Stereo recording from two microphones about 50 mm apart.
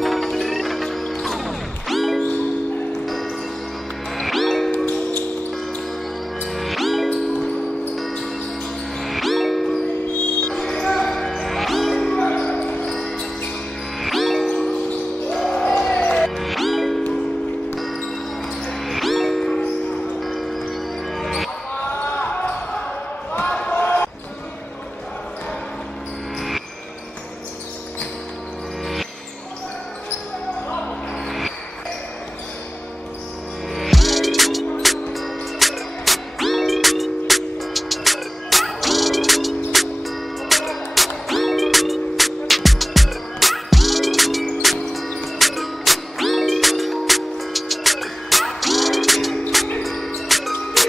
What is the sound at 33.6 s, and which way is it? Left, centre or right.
Music, centre.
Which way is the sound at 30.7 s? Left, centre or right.
Left.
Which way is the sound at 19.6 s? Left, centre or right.
Centre.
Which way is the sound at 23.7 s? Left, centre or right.
Left.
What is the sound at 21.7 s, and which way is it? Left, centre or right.
Basketball bounce, left.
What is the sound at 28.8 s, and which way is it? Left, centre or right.
Music, centre.